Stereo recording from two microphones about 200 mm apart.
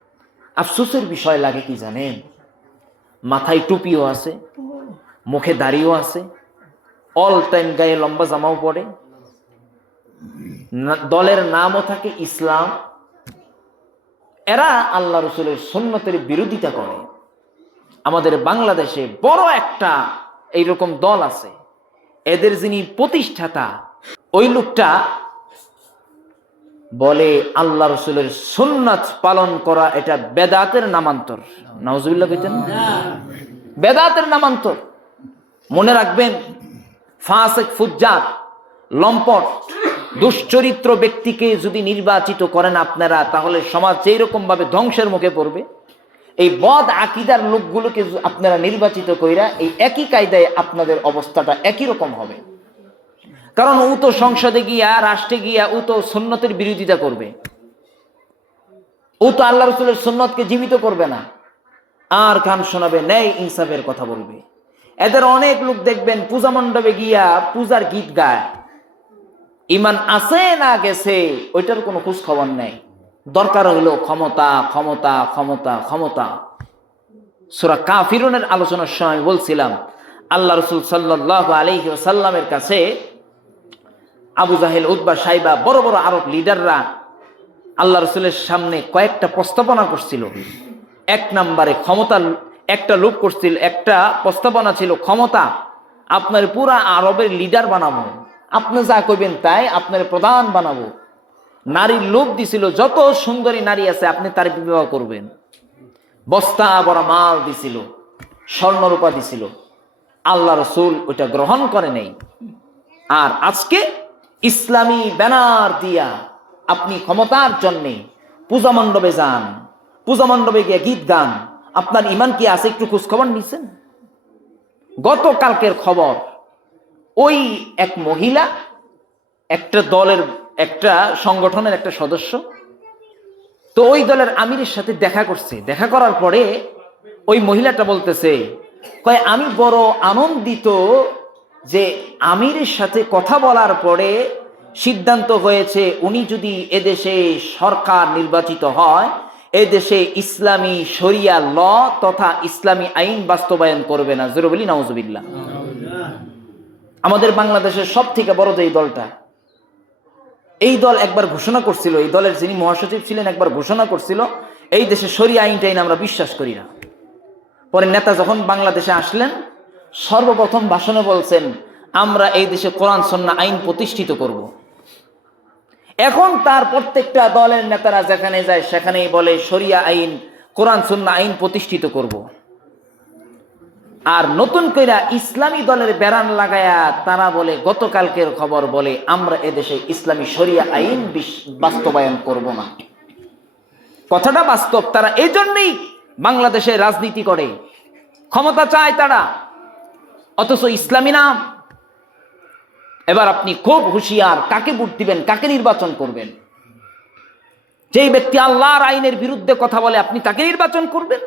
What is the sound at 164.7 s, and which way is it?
A man's voice, 10° right (ahead or behind).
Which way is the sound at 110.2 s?
10° right (ahead or behind).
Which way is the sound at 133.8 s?
5° right (ahead or behind).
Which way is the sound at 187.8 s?
5° right (ahead or behind).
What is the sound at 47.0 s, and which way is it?
Speech, 10° right (ahead or behind).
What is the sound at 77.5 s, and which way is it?
A man's voice, 5° right (ahead or behind).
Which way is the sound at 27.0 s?
10° right (ahead or behind).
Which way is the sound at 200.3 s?
5° right (ahead or behind).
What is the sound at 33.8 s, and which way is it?
Speech, 5° right (ahead or behind).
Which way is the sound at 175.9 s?
10° right (ahead or behind).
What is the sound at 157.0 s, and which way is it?
Speech, 10° right (ahead or behind).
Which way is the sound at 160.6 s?
10° right (ahead or behind).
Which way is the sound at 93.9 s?
5° right (ahead or behind).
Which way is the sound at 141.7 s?
10° right (ahead or behind).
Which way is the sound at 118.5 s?
10° right (ahead or behind).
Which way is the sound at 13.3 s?
15° left (ahead or behind).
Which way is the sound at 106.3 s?
5° right (ahead or behind).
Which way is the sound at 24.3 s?
5° right (ahead or behind).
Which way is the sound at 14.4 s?
5° right (ahead or behind).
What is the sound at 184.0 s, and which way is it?
A man's voice, 10° right (ahead or behind).